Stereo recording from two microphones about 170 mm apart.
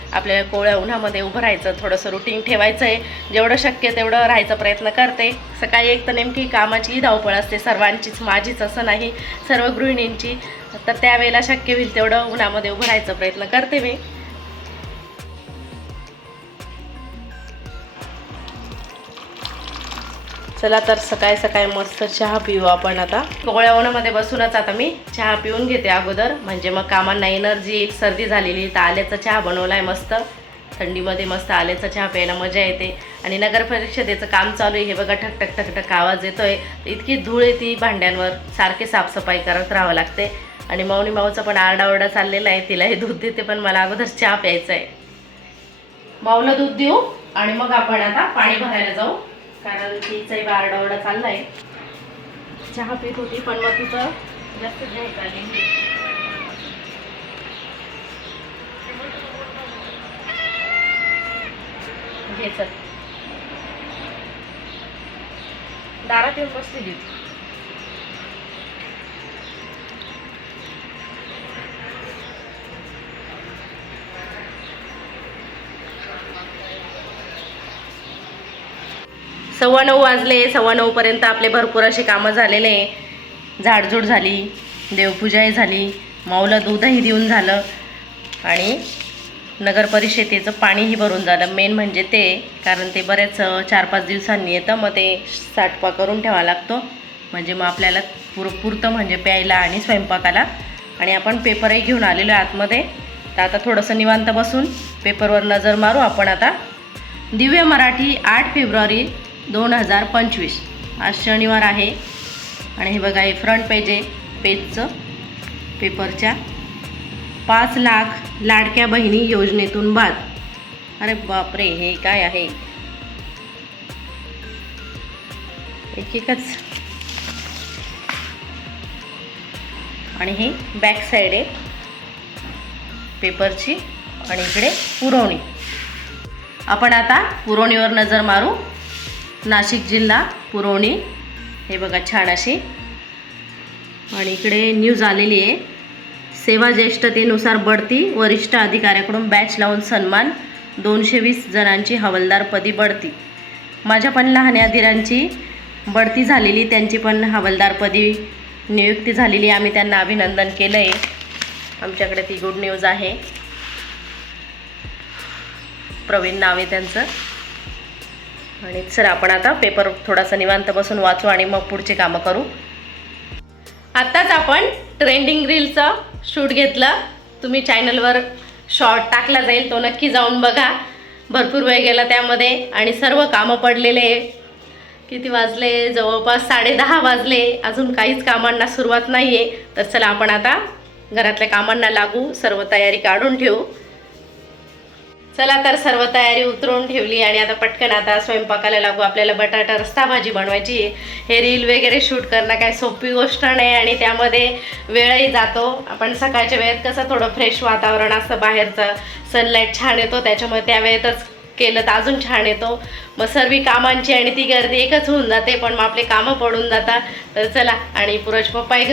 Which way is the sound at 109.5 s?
15° right (ahead or behind).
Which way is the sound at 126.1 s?
20° right (ahead or behind).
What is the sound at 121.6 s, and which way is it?
A woman's voice, 15° right (ahead or behind).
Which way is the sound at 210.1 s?
5° left (ahead or behind).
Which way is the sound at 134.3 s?
5° right (ahead or behind).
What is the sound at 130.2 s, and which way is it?
A woman's voice, 15° right (ahead or behind).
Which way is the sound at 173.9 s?
Centre (ahead or behind).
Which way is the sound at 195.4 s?
5° right (ahead or behind).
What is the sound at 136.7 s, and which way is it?
A woman's voice, 15° right (ahead or behind).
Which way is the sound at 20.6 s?
15° right (ahead or behind).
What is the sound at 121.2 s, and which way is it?
Speech, centre (ahead or behind).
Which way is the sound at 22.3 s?
10° right (ahead or behind).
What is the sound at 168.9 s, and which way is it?
A woman's voice, 15° right (ahead or behind).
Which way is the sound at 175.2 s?
10° right (ahead or behind).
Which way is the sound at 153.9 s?
15° right (ahead or behind).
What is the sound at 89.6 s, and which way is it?
Speech, 5° right (ahead or behind).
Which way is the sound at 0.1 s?
5° right (ahead or behind).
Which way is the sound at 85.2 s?
15° right (ahead or behind).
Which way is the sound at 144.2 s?
25° right (ahead or behind).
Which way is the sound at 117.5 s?
15° right (ahead or behind).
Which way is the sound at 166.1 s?
10° right (ahead or behind).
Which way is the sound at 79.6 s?
5° right (ahead or behind).